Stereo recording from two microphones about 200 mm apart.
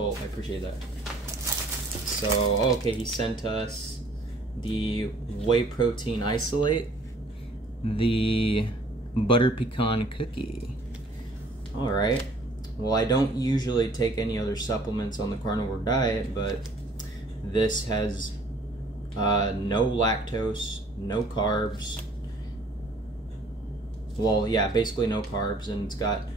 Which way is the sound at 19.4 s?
20° left (ahead or behind).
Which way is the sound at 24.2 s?
20° left (ahead or behind).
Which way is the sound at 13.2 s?
20° left (ahead or behind).